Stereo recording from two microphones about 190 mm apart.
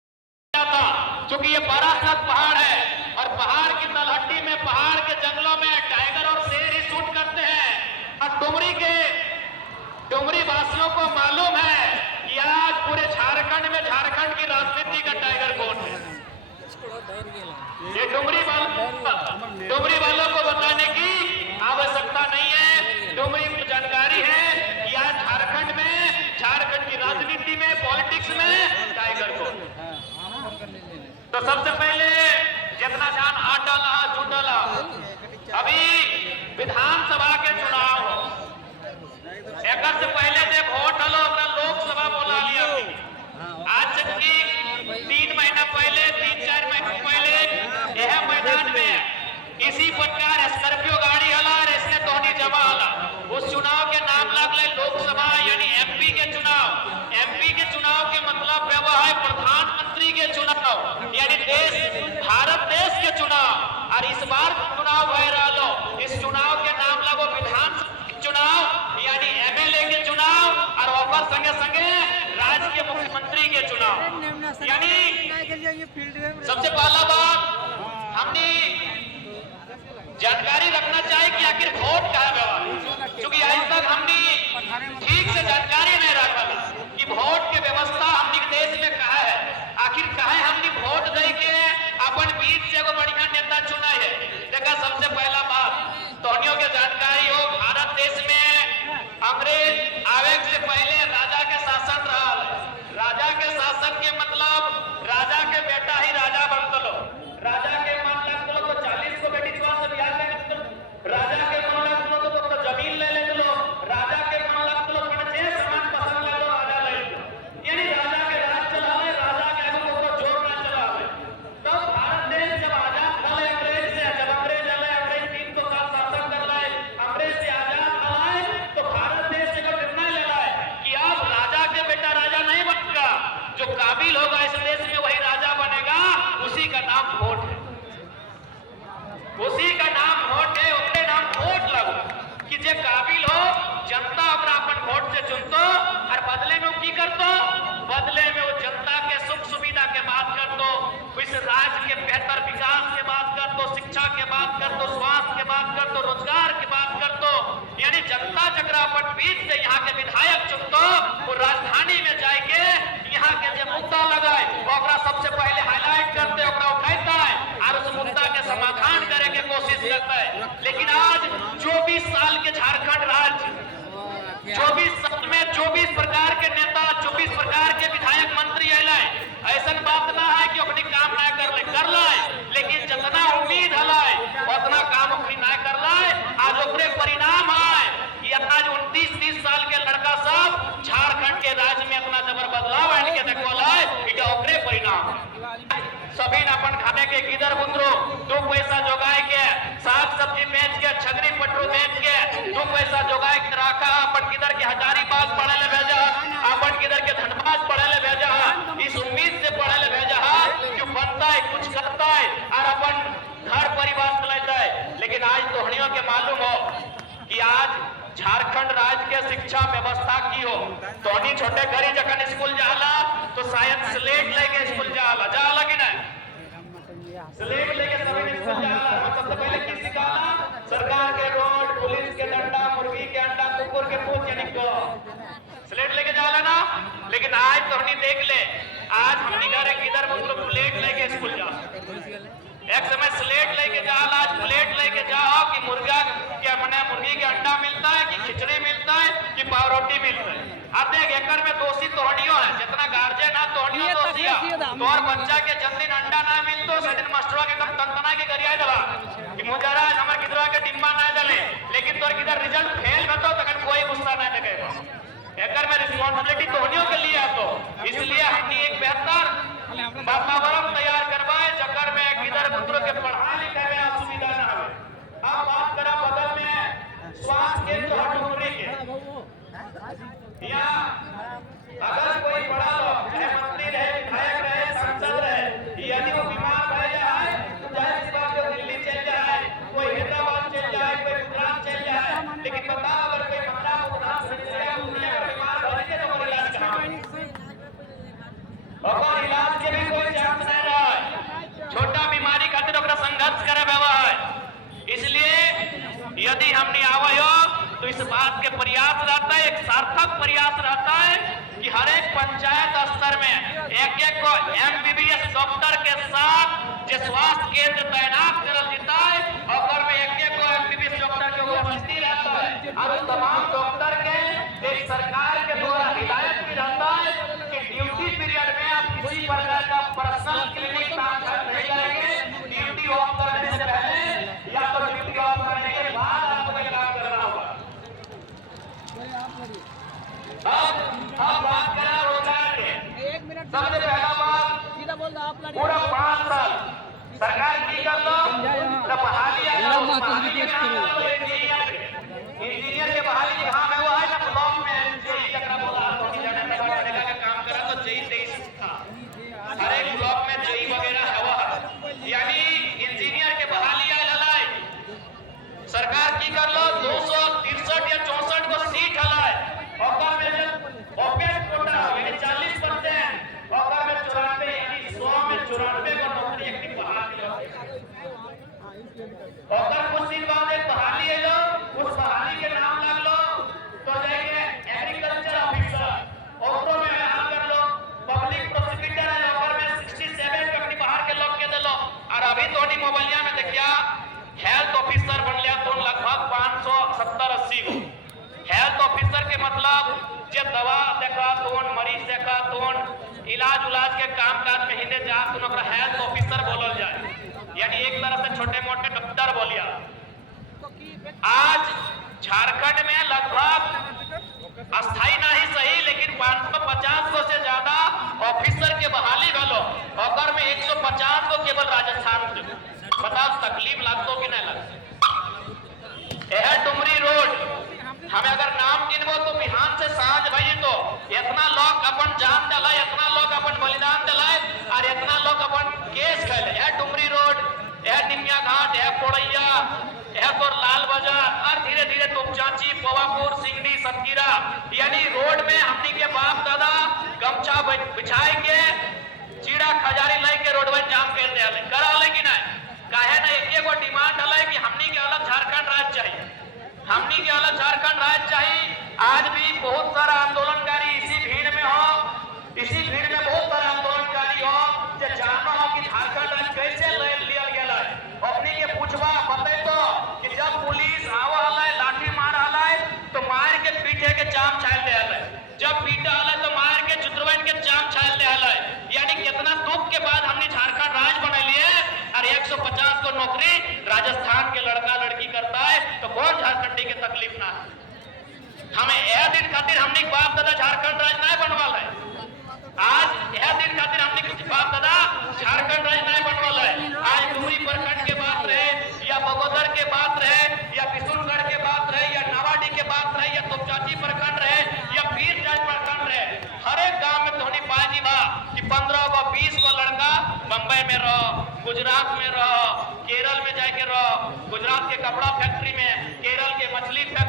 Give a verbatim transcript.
क्योंकि ये पारासत पहाड़ है और पहाड़ की तलहटी में, पहाड़ के जंगलों में टाइगर और शेर ही शूट करते हैं। और डुमरी के डुमरी वासियों को मालूम है कि आज पूरे झारखंड में झारखंड की राजनीति का टाइगर कौन है। ये डुमरी वालों डुमरी वालों को बताने की आवश्यकता नहीं है। डुमरी को जानकारी है कि आज झारखंड में, झारखंड की राजनीति में, पॉलिटिक्स में टाइगर कौन है। तो सबसे पहले जितना जान हाथ डाला झूठ डाला, अभी विधानसभा के चुनाव हो, एक से पहले जब वोट डालो तो लोकसभा बुला लिया। आज की तीन महीना पहले, तीन चार महीना पहले यह मैदान में इसी प्रकार स्कॉर्पियो गाड़ी हला और इसने तोहनी जमा हला। उस चुनाव के नाम लगले लोकसभा यानी एमपी के चुनाव। एमपी के चुनाव के मतलब वह है प्रधानमंत्री के चुनाव यानी देश भारत देश के चुनाव। और इस बार चुनाव भय रहा, इस चुनाव के नाम लगो विधानसभा चुनाव यानी एमएलए के चुनाव और ओकर संगे संगे राज्य के मुख्यमंत्री के चुनाव। यानी सबसे पहला बात हमने जानकारी रखना चाहिए कि आखिर वोट कहाँ व्यवस्था, क्योंकि आज तक हमने ठीक से जानकारी नहीं रखा कि वोट की व्यवस्था हमने देश में कहा है। आखिर कहा हमने वोट दे के अपन बीच से एगो बढ़िया नेता चुना है। देखा सबसे पहला बात तोहनियों के जानकारी हो, भारत देश में अंग्रेज आवे से पहले राजा के शासन रहा। राजा के शासन के मतलब राजा के बेटा ही राजा बनतलो। राजा के मन लगतलो तो चालीस को बेटी छुआ से ब्याह ले लेतलो। राजा के मन लगतलो तो तो जमीन ले लेतलो। राजा के मन लगतलो कि जे सामान पसंद ले लो राजा ले लो। यानी राजा के राज चलावे, राजा के को को जोर ना चलावे। तो भारत देश जब आजाद रहे अंग्रेज से, जब अंग्रेज आए अंग्रेज तीन सौ साल शासन कर लाए, अंग्रेज से आजाद आए तो भारत देश से निर्णय ले लाए कि अब राजा के बेटा राजा नहीं बनेगा, जो काबिल होगा इस देश में वही राजा बनेगा। उसी का नाम वोट है, उसी का नाम वोट है। उसके नाम वोट लगो कि जे काबिल हो जनता अपना अपन वोट से चुनतो और बदले में की करतो, बदले में वो जनता के सुख सुविधा के बात करतो, इस राज्य के बेहतर विकास के बात करतो, शिक्षा के बात करतो, स्वास्थ्य के बात करतो, रोजगार की बात करतो। यानी जनता जगरा अपन बीच से यहाँ के विधायक चुनतो, वो राजधानी में जाके यहाँ के जो मुद्दा लगाए ओकरा सबसे पहले हाईलाइट करते, ओकरा उठाता है और उस मुद्दा के समाधान करे के कोशिश करता है। लेकिन आज चौबीस साल के झारखंड राज्य, चौबीस साल में चौबीस प्रकार के नेता, चौबीस प्रकार के विधायक मंत्री आए। ऐसा बात ना है कि अपनी काम ना कर ले कर लाए, लेकिन जितना उम्मीद हलाए उतना काम अपनी ना कर लाए। आज अपने परिणाम है कि आज उनतीस तीस साल के लड़का सब झारखंड के राज्य में अपना जबर बदलाव आने के देखो लाए, इटा ओकरे परिणाम। सभी ने अपन खाने के गिदर बुंदरो दो पैसा जोगाए के, साग सब्जी बेच के, छगरी पटरू बेच के दो पैसा जोगाए के रखा। अपन किधर के हजारीबाग पढ़े ले भेजा, अपन किधर के धनबाद पढ़े ले भेजा, इस उम्मीद से पढ़े ले भेजा क्यों बनता है, कुछ करता है और अपन घर परिवार चलाता है। लेकिन आज तोहनियों के मालूम हो कि आज झारखंड राज्य के शिक्षा व्यवस्था की हो। तोहनी छोटे घरी जखन स्कूल जाला तो शायद स्लेट लेके स्कूल जाला जाला कि नहीं, स्लेट लेके सभी स्कूल जाला। सबसे पहले किस सिखाला, सरकार के रोड, पुलिस के डंडा, मुर्गी के अंडा, कुकुर के पूंछ यानी को स्लेट लेके जाला ना। लेकिन आज तोहनी देख ले, आज हमनी घरे किधर मतलब प्लेट लेके स्कूल जा। एक समय स्लेट लेके जा, आज प्लेट लेके जाओ कि मुर्गा क्या मने मुर्गी के अंडा मिलता है कि खिचड़ी मिलता है कि पावरोटी मिलता है। अब देख एकर में दोषी तोहनियो है, जितना गार्जियन ना तोहनियो दोषिया। तोहर बच्चा के जन दिन अंडा ना मिलतो से दिन मास्टरवा के एकदम तंतना के गरिया दला कि मुजरा हमर किधरवा के डिम्बा ना दले, लेकिन तोर किधर रिजल्ट फेल भतो तखन कोई गुस्सा ना देखेगा। एकर में रिस्पांसिबिलिटी तोहनियो के लिए है। तो इसलिए हमनी एक बेहतर वातावरण तैयार करवाए जकर में किधर पुत्र के पढ़ाई लिखाई में असुविधा ना हो। आप बात करा बगल में स्वास्थ्य केंद्र हटमुड़ी के यहाँ अगर कोई बड़ा लोग चाहे मंत्री रहे, विधायक रहे, सांसद रहे, यदि वो बीमार पड़ जाए तो जाहिर सी बात है दिल्ली चल जाए, कोई हैदराबाद चल जाए, कोई गुजरात चल जाए, लेकिन बताओ अगर कोई बंदा गुजरात से चलेगा दुनिया का बीमार पड़ेगा तो वो इलाज कहाँ और इलाज के भी कोई चांस नहीं रहा है। छोटा बीमारी खातिर ओकरा संघर्ष करे बाबा है। इसलिए यदि हमने आवायो तो इस बात के प्रयास रहता है, एक सार्थक प्रयास रहता है कि हर एक पंचायत स्तर में एक एक को एमबीबीएस डॉक्टर के साथ जो स्वास्थ्य केंद्र तैनात करल देता है और में एक एक को एमबीबीएस डॉक्टर के उपस्थिति रहता है। और तमाम डॉक्टर के एक सरकार के द्वारा हिदायत भी रहता है कि ड्यूटी पीरियड में आप किसी प्रकार का पर्सनल क्लिनिक काम नहीं करेंगे, ड्यूटी ऑफ करने से पहले या तो ड्यूटी ऑफ करने के बाद आपको ये काम करना होगा। अब अब बात करें रोजगार के, सबसे पहला बात पूरा पाँच साल सरकार की कर लो तो बहाली इंजीनियर के बहाली जहाँ है वो है ना ब्लॉक में काम करा तो जेई तेईस हर एक ब्लॉक में जेई वगैरह हवा, यानी इंजीनियर के बहाली हलाए सरकार की कर लो दो सौ तिरसठ या चौसठ को सीट हलाए और में ओपन कोटा यानी चालीस परसेंट और में चौरानवे यानी सौ में चौरानवे को नौकरी एक बहाली और कुछ दिन बाद एक बहाली है जो उस बहाली के नाम लग लो तो जाएंगे एग्रीकल्चर ऑफिसर ऑटो में काम कर लो, पब्लिक प्रोसिक्यूटर है और में सड़सठ व्यक्ति बाहर के लोग के दे लो। और अभी थोड़ी मोबाइलिया में देखिया हेल्थ ऑफिसर बन लिया तो लगभग पाँच सौ सत्तर अस्सी को हेल्थ ऑफिसर के मतलब जे दवा देखा तो मरीज देखा तो इलाज उलाज के काम काज में हिंदे जा तो ओकरा हेल्थ ऑफिसर बोलल जाए, यानी एक तरह से छोटे मोटे डॉक्टर बोलिया। आज झारखंड में लगभग अस्थाई नहीं सही लेकिन पाँच सौ पचास को से ज्यादा ऑफिसर के बहाली भलो और में एक सौ पचास को केवल राजस्थान से। बताओ तकलीफ लगतो कि नहीं लगतो। यह डुमरी रोड हमें अगर नाम गिनबो तो बिहान से सांझ भाई तो इतना लोग अपन जान दिलाए, इतना लोग अपन बलिदान दिलाए और इतना लोग अपन केस खेले। यह डुमरी रोड, यह निमिया घाट, यह पोड़ैया, यह तो लाल बाजार और धीरे धीरे तुमचाची, पवापुर, सिंगड़ी, सतगीरा, यानी रोड में हमनी के बाप दादा गमछा बिछाए के चीड़ा खजारी लाई के रोड में जाम कर दे करा ले कि नहीं काहे ना एक एक डिमांड हला कि हमनी के अलग झारखंड राज्य चाहिए, हमनी के अलग झारखंड राज्य चाहिए। आज भी बहुत सारा आंदोलनकारी इसी भीड़ में हो, इसी भीड़ में बहुत सारा आंदोलनकारी हो जो जानना हो कि झारखंड राज्य कैसे ले लिया गया है। अपनी के पूछवा बते तो कि जब पुलिस आवा हला लाठी मार हला तो मार के पीठे के जाम छाल दे हला, जब पीटा हला तो मार के जुतरवन के जाम छाल दे हला, यानी कितना दुख के बाद हमने झारखंड राज्य बना लिए और एक सौ पचास को नौकरी राजस्थान के लड़का लड़की करता है तो कौन झारखंडी के तकलीफ ना है। हमें यह दिन खातिर हमने बाप दादा झारखंड राज्य नहीं बनवाला है, आज यह दिन खातिर हमने बाप दादा झारखंड राज्य नहीं बनवाला है। आज डुमरी प्रखंड के बात रहे या बगोदर के बात रहे या बिशुनगढ़ के बात रहे या नावाडी के बात रहे या तुमचाची प्रखंड रहे या पीरजाज प्रखंड रहे, हर एक गांव में धोनी पाजी बा कि पंद्रह व बीस को लड़का बंबई में रहो, गुजरात में रहो, केरल में जाके रहो, गुजरात के कपड़ा फैक्ट्री में, केरल के मछली फैक्ट्री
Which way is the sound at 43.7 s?
40° left (ahead or behind).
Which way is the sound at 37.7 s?
40° left (ahead or behind).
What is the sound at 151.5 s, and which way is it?
A man's voice, 40° left (ahead or behind).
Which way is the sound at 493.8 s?
40° left (ahead or behind).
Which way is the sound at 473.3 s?
30° left (ahead or behind).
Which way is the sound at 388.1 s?
40° left (ahead or behind).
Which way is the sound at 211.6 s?
40° left (ahead or behind).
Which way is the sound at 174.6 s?
40° left (ahead or behind).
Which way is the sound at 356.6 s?
70° left (ahead or behind).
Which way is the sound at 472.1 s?
10° left (ahead or behind).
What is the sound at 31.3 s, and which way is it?
A man's voice, 25° left (ahead or behind).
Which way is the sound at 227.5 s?
40° left (ahead or behind).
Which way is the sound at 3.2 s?
40° left (ahead or behind).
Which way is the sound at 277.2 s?
40° left (ahead or behind).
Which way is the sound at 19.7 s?
35° left (ahead or behind).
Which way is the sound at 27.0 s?
40° left (ahead or behind).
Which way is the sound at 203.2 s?
40° left (ahead or behind).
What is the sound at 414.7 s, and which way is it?
A man's voice, 35° left (ahead or behind).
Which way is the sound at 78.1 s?
40° left (ahead or behind).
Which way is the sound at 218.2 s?
35° left (ahead or behind).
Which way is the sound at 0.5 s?
45° left (ahead or behind).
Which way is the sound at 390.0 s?
40° left (ahead or behind).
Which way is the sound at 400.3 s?
40° left (ahead or behind).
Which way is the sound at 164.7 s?
45° left (ahead or behind).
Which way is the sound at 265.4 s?
40° left (ahead or behind).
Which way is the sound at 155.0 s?
45° left (ahead or behind).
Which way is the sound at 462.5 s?
15° right (ahead or behind).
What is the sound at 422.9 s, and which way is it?
Clink, 40° left (ahead or behind).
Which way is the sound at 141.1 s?
40° left (ahead or behind).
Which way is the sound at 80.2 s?
40° left (ahead or behind).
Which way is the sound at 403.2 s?
40° left (ahead or behind).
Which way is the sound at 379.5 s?
45° left (ahead or behind).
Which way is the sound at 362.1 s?
70° left (ahead or behind).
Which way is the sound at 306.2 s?
40° left (ahead or behind).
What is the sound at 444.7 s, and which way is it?
A man's voice, 35° left (ahead or behind).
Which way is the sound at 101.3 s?
40° left (ahead or behind).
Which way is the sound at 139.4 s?
45° left (ahead or behind).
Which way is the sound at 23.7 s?
35° left (ahead or behind).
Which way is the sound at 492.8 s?
40° left (ahead or behind).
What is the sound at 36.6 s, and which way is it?
Music, 35° left (ahead or behind).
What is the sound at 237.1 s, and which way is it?
A man's voice, 35° left (ahead or behind).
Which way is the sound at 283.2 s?
40° left (ahead or behind).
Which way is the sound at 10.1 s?
45° left (ahead or behind).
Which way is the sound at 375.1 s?
40° left (ahead or behind).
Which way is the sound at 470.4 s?
15° right (ahead or behind).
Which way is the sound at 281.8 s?
40° left (ahead or behind).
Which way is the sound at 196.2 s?
40° left (ahead or behind).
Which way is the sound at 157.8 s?
45° left (ahead or behind).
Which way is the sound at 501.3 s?
55° left (ahead or behind).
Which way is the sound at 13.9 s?
40° left (ahead or behind).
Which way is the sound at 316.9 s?
50° left (ahead or behind).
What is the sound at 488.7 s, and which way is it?
A man's voice, 40° left (ahead or behind).